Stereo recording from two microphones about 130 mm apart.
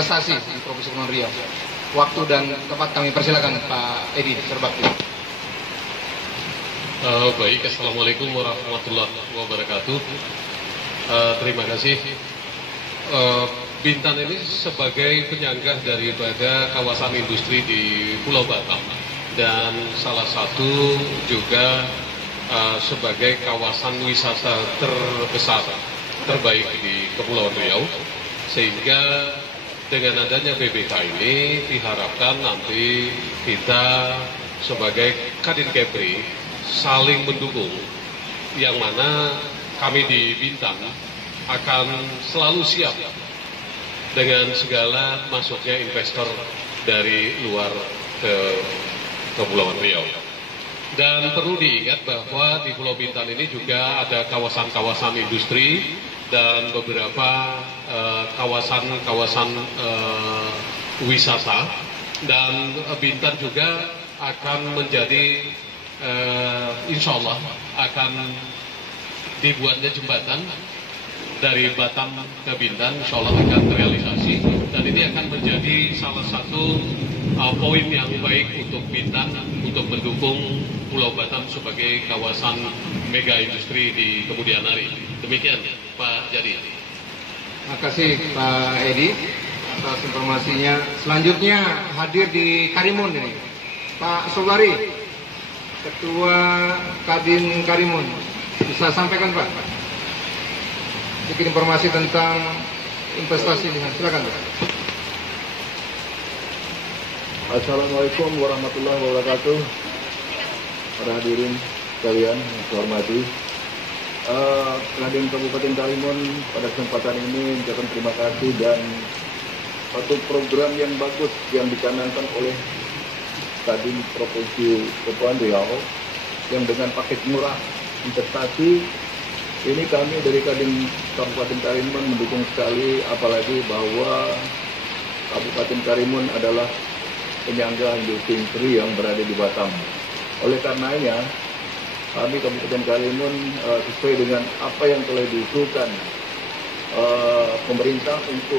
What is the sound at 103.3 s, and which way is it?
A man's voice, 20° right (ahead or behind).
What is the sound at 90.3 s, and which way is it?
A man's voice, 20° right (ahead or behind).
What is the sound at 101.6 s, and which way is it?
A man's voice, 20° right (ahead or behind).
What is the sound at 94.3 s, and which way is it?
A man's voice, 20° right (ahead or behind).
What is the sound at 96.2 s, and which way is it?
A man's voice, 15° right (ahead or behind).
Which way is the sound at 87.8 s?
20° right (ahead or behind).